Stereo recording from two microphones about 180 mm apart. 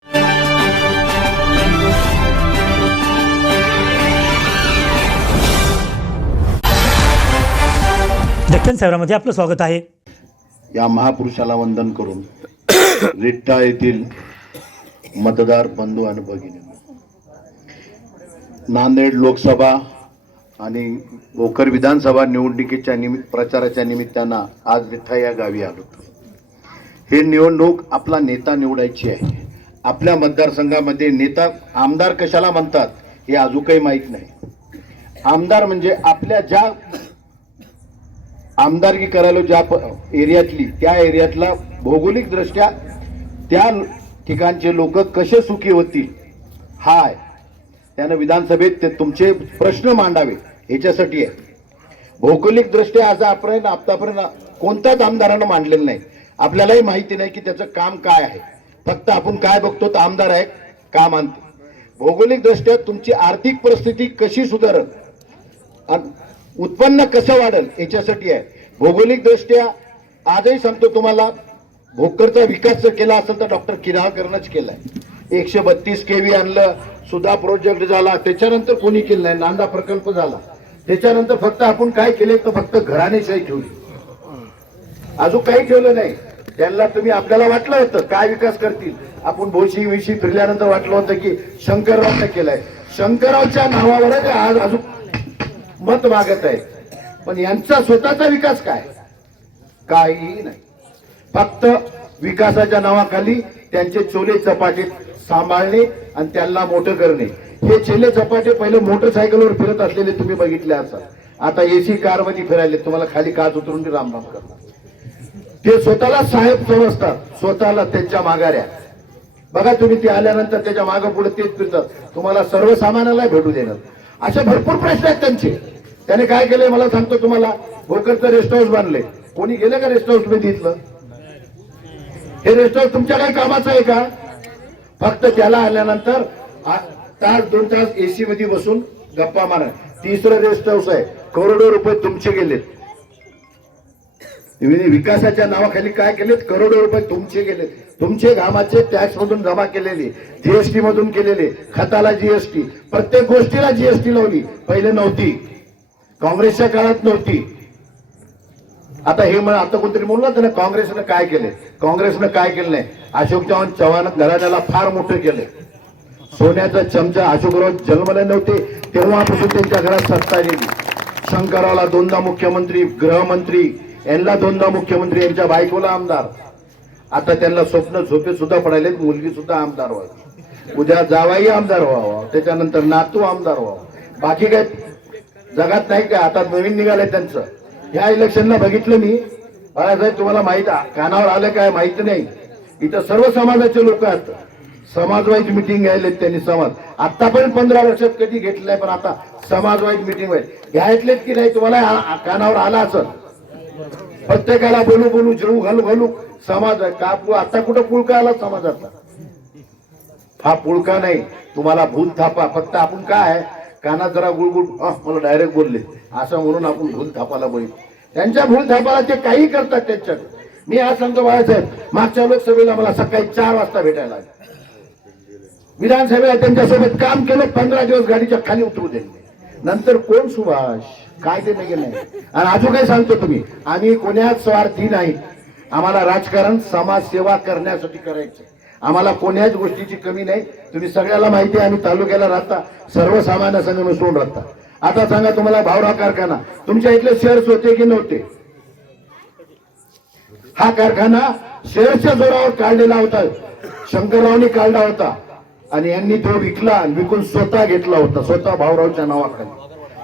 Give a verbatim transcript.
दख्खन सैरामध्ये आपलं स्वागत आहे. या महापुरुषाला वंदन करून रिट्टा येथील मतदार बंधू आणि भगिनी, नांदेड लोकसभा आणि भोकर विधानसभा निवडणुकीच्या निमित्त प्रचाराच्या निमित्तानं आज रिठा या गावी आलो. हे निवडणूक आपला नेता निवडायची आहे. आपल्या मतदारसंघामध्ये नेता आमदार कशाला म्हणतात हे अजून काही माहीत नाही. आमदार म्हणजे आपल्या ज्या आमदारकी करायला ज्या एरियातली त्या एरियातला भौगोलिक दृष्ट्या त्या ठिकाणचे लोक कसे सुखी होतील हाय त्यानं विधानसभेत ते तुमचे प्रश्न मांडावे याच्यासाठी आहे. भौगोलिक दृष्ट्या आज आपण आतापर्यंत कोणत्याच आमदारानं मांडलेलं नाही. आपल्यालाही माहिती नाही की त्याचं काम काय आहे. फक्त आपण काय बघतो तर आमदार आहे का मानतो. भौगोलिक दृष्ट्या तुमची आर्थिक परिस्थिती कशी सुधारेल, उत्पन्न कसं वाढेल याच्यासाठी आहे. भौगोलिक दृष्ट्या आजही सांगतो तुम्हाला, भोकरचा विकास केला असेल तर डॉक्टर किराळकरनंच केलाय. एकशे बत्तीस केव्ही आणलं, सुधा प्रोजेक्ट झाला, त्याच्यानंतर कोणी केलं नाही. नांदा प्रकल्प झाला, त्याच्यानंतर फक्त आपण काय केले तर फक्त घराणेशाही ठेवली, अजून काही ठेवलं नाही. त्यांना तुम्ही आपल्याला वाटलं होतं काय विकास करतील. आपण भोशी विशी फिरल्यानंतर वाटलं होतं की शंकररावने केलाय. शंकररावच्या नावावर आज अजून मत मागत आहे, पण यांचा स्वतःचा विकास काय काही नाही. फक्त विकासाच्या नावाखाली त्यांचे चोले चपाटे सांभाळणे आणि त्यांना मोठं करणे. हे चोले चपाटे पहिले मोटरसायकलवर फिरत असलेले तुम्ही बघितले असाल, आता एसी कार मध्ये फिरायले. तुम्हाला खाली काच उतरून राम राम करतात. ते स्वतःला साहेब समजतात, स्वतःला त्यांच्या माघाऱ्या बघा तुम्ही. ते आल्यानंतर त्याच्या मागे पुढे तेच फिरतात, तुम्हाला सर्वसामान्याला भेटू देणार. असे भरपूर प्रश्न आहेत त्यांचे. त्याने काय केलंय मला सांगतो तुम्हाला. भोकरचं रेस्ट हाऊस बांधले, कोणी गेलं का रेस्ट हाऊस मध्ये इथलं? हे रेस्ट हाऊस तुमच्या काही कामाचं आहे का? फक्त त्याला आल्यानंतर तास दोन तास एसी मध्ये बसून गप्पा मारा. तिसरं रेस्ट हाऊस आहे, करोडो रुपये तुमचे गेलेत. विकासाच्या नावाखाली काय केलेत? करोडो रुपये तुमचे गेलेत. तुमचे घामाचे टॅक्स मधून जमा केलेले, जीएसटी मधून केलेले. खताला जीएसटी, प्रत्येक गोष्टीला जीएसटी लावली. पहिले नव्हती, काँग्रेसच्या काळात नव्हती. आता हे आता कोणतरी म्हणलं ना काँग्रेसनं काय केले. काँग्रेसनं काय केलं नाही. अशोक चव्हाण चव्हाण घराण्याला फार मोठं केले. सोन्याचा चमचा अशोकराव जन्मले नव्हते तेव्हापासून त्यांच्या घरात सत्ता गेली. शंकररावला दोनदा मुख्यमंत्री, गृहमंत्री, यांना दोनदा मुख्यमंत्री, यांच्या बायकोला आमदार. आता त्यांना स्वप्न झोपे सुद्धा पडायले, मुलगी सुद्धा आमदार व्हावी, उद्या जावाई आमदार व्हावा, त्याच्यानंतर नातू आमदार व्हावा. बाकी काय जगात नाही काय. आता नवीन निघालंय त्यांचं. ह्या इलेक्शनला बघितलं मी. बाळासाहेब तुम्हाला माहित कानावर आलं काय माहित नाही. इथं सर्व समाजाचे लोक आहेत. समाजवाईज मिटिंग घ्यायला त्यांनी. समाज आतापर्यंत पंधरा वर्षात कधी घेतलंय, पण आता समाजवाईज मिटिंग घ्यायलेत की नाही तुम्हाला कानावर आला असेल. प्रत्येकाला बोलू बोलू जिरू घालू घालू समाज आहे का. आता कुठं पुळका आला समाजाचा? हा पुळका नाही, तुम्हाला भूल थापा. फक्त आपण काय कानात जरा गुळगुळ मला डायरेक्ट बोलले असं म्हणून आपण भूल थापाला बळी. त्यांच्या भूल थापाला ते काही करतात त्यांच्यात. मी आज सांगतो बाळासाहेब, मागच्या लोकसभेला मला सकाळी चार वाजता भेटायला आले. विधानसभेला त्यांच्यासोबत काम केलं. पंधरा दिवस गाडीच्या खाली उतरू दिले. नंतर कोण सुभाष काय ते नाही गेलं. आणि अजून काय सांगतो तुम्ही, आम्ही कोण्याच स्वार्थी नाही. आम्हाला राजकारण समाजसेवा करण्यासाठी करायचं. आम्हाला कोण्याच गोष्टीची कमी नाही. तुम्ही सगळ्याला माहिती आहे, आम्ही तालुक्याला राहता, सर्वसामान्य संघ मिसळून राहता. आता सांगा तुम्हाला भावरा कारखाना तुमच्या इथले शेअर्स होते की नव्हते? हा कारखाना शेअर्सच्या जोरावर काढलेला होता. शंकररावनी काढला होता आणि यांनी तो विकला, विकून स्वतः घेतला होता, स्वतः भाऊरावच्या नावाखाली.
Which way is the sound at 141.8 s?
Centre (ahead or behind).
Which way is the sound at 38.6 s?
35° right (ahead or behind).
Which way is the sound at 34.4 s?
35° right (ahead or behind).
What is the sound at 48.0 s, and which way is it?
A man's voice, 40° right (ahead or behind).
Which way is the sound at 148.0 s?
40° left (ahead or behind).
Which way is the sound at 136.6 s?
50° right (ahead or behind).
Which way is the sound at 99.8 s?
25° right (ahead or behind).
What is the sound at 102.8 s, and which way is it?
A man's voice, 20° right (ahead or behind).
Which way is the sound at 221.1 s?
20° right (ahead or behind).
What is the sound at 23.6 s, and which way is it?
A man's voice, 20° left (ahead or behind).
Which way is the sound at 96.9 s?
15° right (ahead or behind).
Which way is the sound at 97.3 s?
25° right (ahead or behind).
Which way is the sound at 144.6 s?
60° left (ahead or behind).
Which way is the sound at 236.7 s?
20° right (ahead or behind).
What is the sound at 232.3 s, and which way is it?
A man's voice, 20° right (ahead or behind).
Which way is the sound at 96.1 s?
15° right (ahead or behind).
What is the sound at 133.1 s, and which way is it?
A man's voice, 30° right (ahead or behind).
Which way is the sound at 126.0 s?
25° right (ahead or behind).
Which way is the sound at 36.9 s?
50° right (ahead or behind).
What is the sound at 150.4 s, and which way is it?
A man's voice, 15° right (ahead or behind).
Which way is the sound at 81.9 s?
10° right (ahead or behind).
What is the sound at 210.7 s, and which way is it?
A man's voice, 20° right (ahead or behind).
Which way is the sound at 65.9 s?
40° right (ahead or behind).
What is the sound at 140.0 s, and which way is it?
A man's voice, 25° right (ahead or behind).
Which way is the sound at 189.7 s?
20° right (ahead or behind).